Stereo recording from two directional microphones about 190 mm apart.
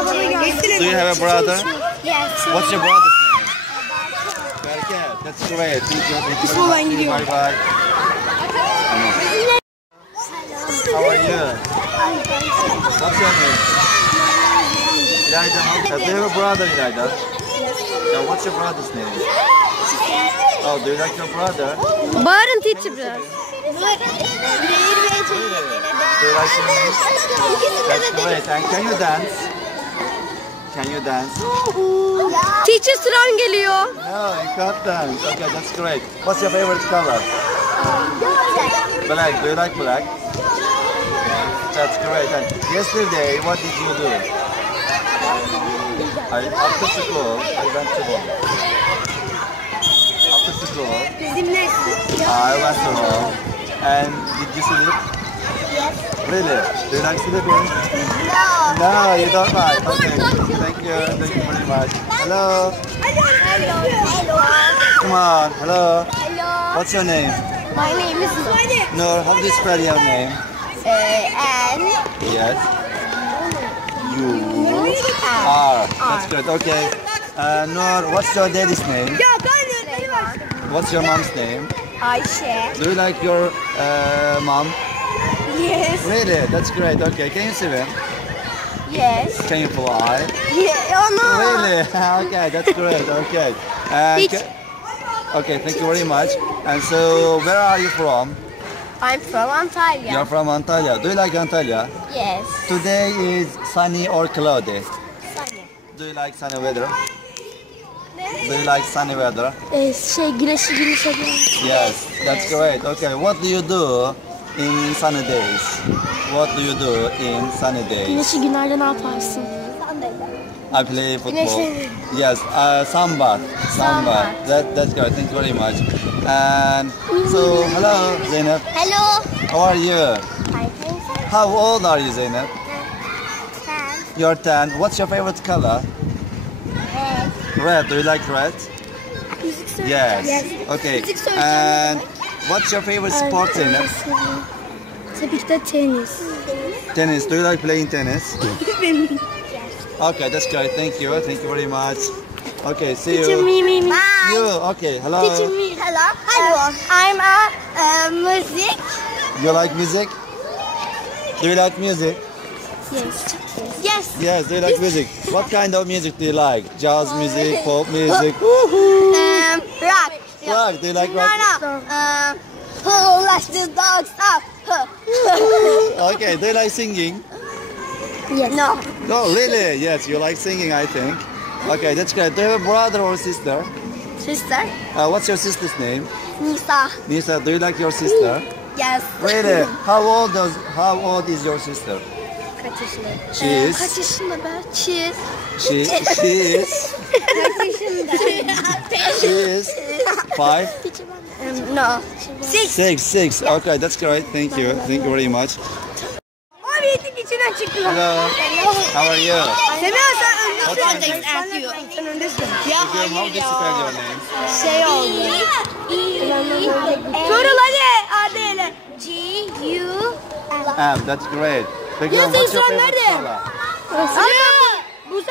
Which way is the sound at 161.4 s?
40° left (ahead or behind).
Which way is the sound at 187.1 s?
25° left (ahead or behind).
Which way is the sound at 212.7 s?
40° right (ahead or behind).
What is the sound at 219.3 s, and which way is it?
Speech, 15° right (ahead or behind).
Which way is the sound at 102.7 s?
20° left (ahead or behind).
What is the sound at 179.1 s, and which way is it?
Speech, 25° left (ahead or behind).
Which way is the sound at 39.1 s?
5° left (ahead or behind).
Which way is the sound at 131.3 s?
20° left (ahead or behind).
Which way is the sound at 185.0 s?
25° left (ahead or behind).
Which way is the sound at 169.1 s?
5° right (ahead or behind).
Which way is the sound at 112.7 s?
25° left (ahead or behind).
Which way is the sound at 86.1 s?
25° left (ahead or behind).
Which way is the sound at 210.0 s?
20° right (ahead or behind).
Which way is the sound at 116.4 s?
25° left (ahead or behind).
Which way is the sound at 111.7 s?
25° left (ahead or behind).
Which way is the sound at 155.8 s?
15° right (ahead or behind).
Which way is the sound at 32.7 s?
5° right (ahead or behind).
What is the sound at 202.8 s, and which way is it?
Speech, 35° left (ahead or behind).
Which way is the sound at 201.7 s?
5° right (ahead or behind).